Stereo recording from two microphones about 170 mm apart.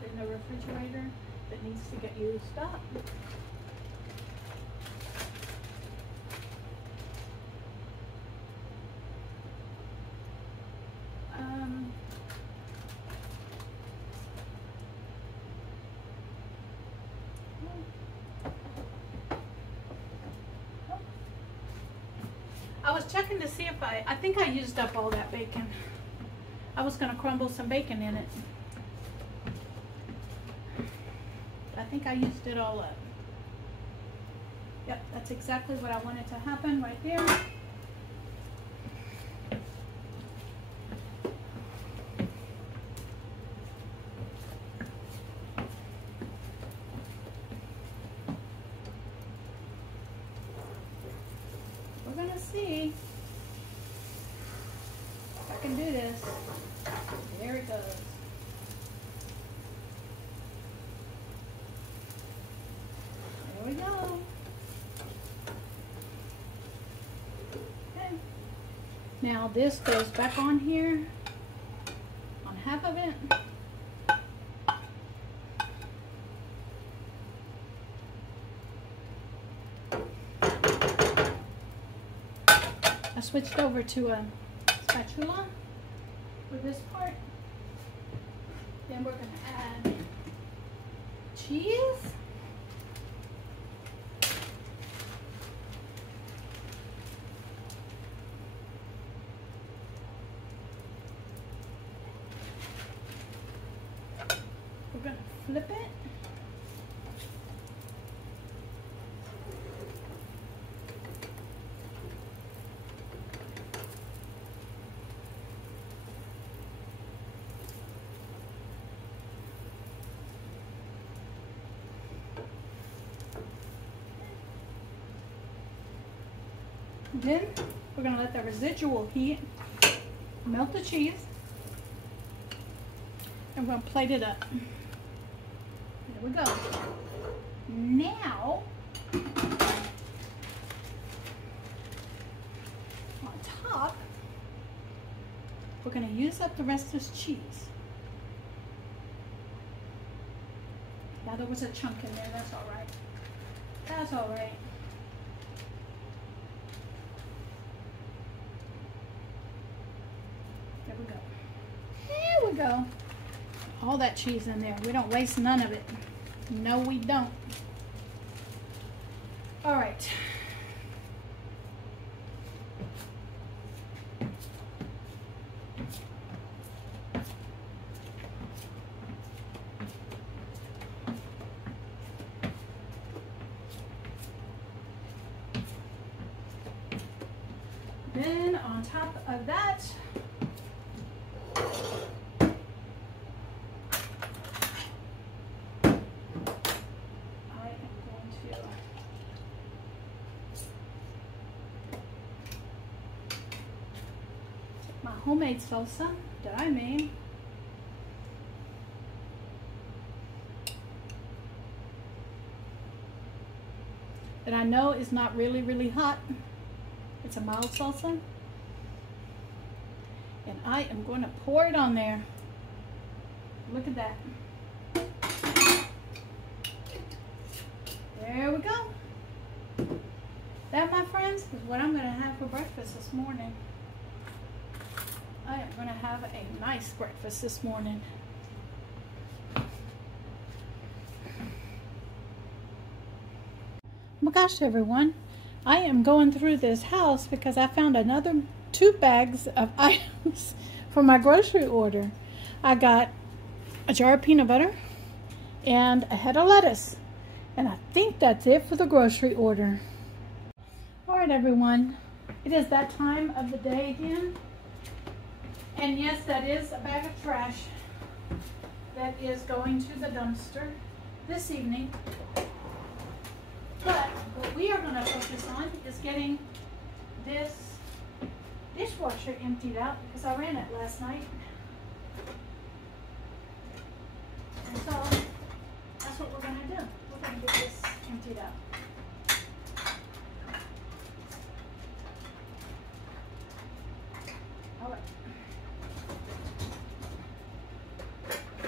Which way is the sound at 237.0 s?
50° right (ahead or behind).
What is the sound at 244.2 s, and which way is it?
A woman's voice, 25° right (ahead or behind).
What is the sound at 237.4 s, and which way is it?
A woman's voice, 40° right (ahead or behind).